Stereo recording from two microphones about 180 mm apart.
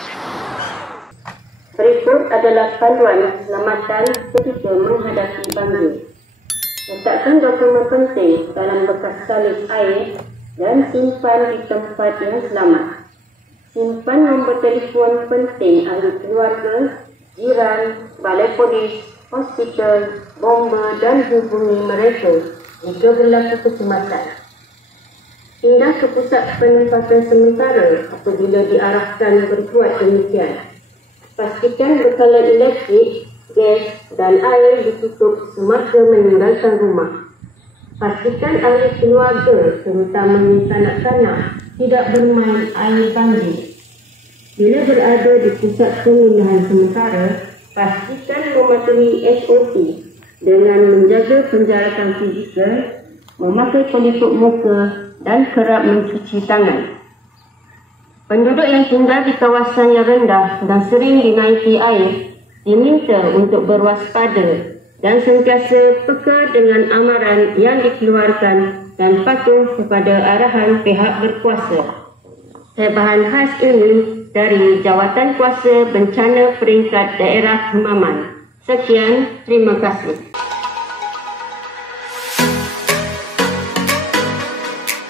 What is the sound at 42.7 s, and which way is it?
Music, 45° right (ahead or behind).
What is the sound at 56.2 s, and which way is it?
Speech, 10° left (ahead or behind).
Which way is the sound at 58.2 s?
10° left (ahead or behind).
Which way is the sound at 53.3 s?
35° right (ahead or behind).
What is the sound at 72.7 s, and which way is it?
Speech, 25° right (ahead or behind).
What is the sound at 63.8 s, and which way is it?
Speech, 40° right (ahead or behind).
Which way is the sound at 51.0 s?
65° right (ahead or behind).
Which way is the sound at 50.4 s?
75° right (ahead or behind).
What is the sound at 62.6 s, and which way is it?
A woman's voice, 35° right (ahead or behind).